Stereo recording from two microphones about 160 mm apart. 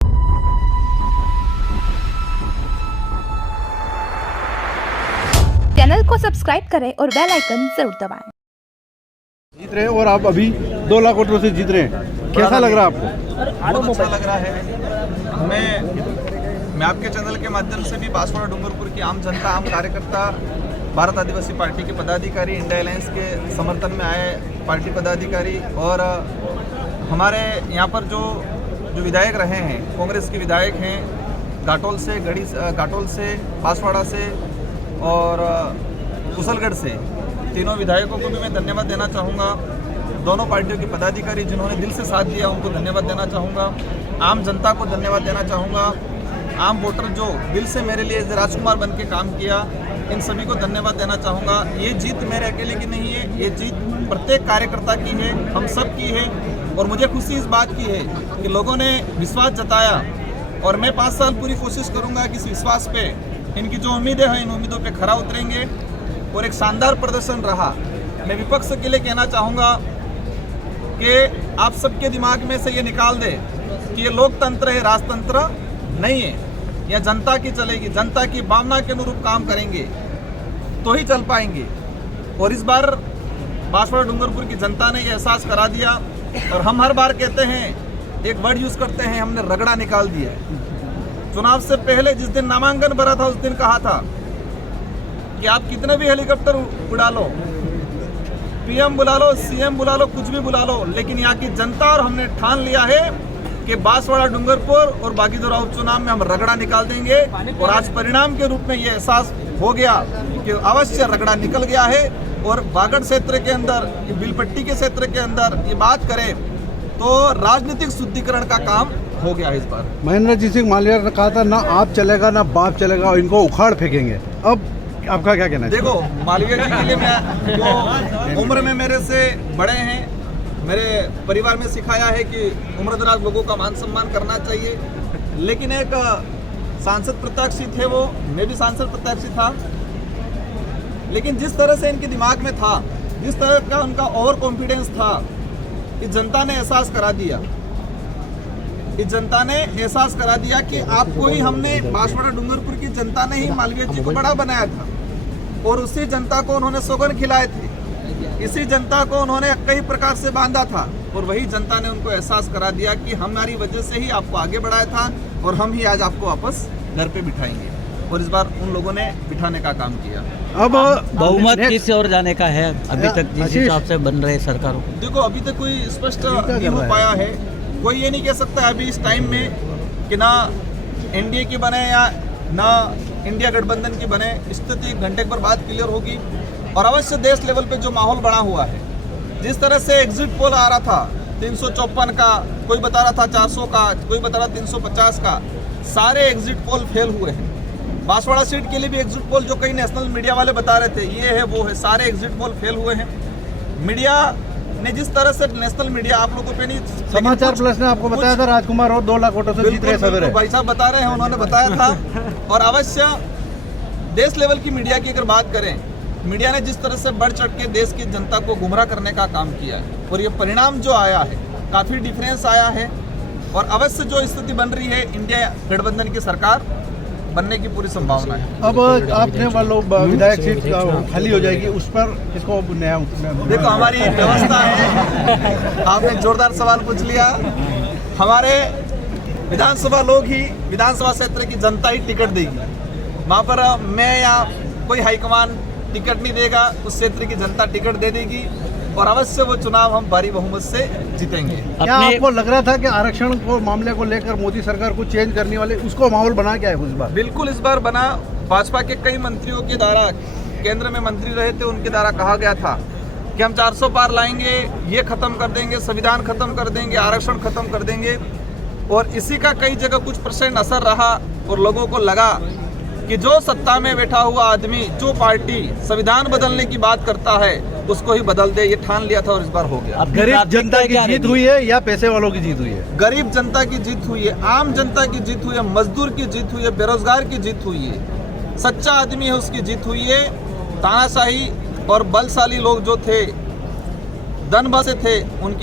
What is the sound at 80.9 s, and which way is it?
Speech, 10° right (ahead or behind).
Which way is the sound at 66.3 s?
20° right (ahead or behind).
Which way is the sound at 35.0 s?
15° right (ahead or behind).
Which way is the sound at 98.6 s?
15° right (ahead or behind).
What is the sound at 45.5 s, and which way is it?
Speech, 10° right (ahead or behind).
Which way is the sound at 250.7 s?
20° right (ahead or behind).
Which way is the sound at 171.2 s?
40° left (ahead or behind).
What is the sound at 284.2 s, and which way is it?
Speech, 20° right (ahead or behind).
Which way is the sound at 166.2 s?
10° right (ahead or behind).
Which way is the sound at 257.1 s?
10° right (ahead or behind).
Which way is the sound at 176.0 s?
20° right (ahead or behind).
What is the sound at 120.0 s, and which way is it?
A man's voice, 30° left (ahead or behind).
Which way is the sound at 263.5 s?
15° right (ahead or behind).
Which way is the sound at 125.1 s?
5° left (ahead or behind).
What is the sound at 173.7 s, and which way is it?
Speech, 40° left (ahead or behind).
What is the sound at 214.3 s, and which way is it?
Speech, 20° right (ahead or behind).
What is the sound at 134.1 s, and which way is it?
Speech, 25° right (ahead or behind).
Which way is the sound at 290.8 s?
25° right (ahead or behind).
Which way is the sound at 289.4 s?
90° right.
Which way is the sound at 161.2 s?
20° right (ahead or behind).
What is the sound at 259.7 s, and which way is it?
Speech, 40° right (ahead or behind).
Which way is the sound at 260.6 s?
25° right (ahead or behind).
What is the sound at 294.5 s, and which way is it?
Speech, 25° right (ahead or behind).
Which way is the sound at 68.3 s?
20° right (ahead or behind).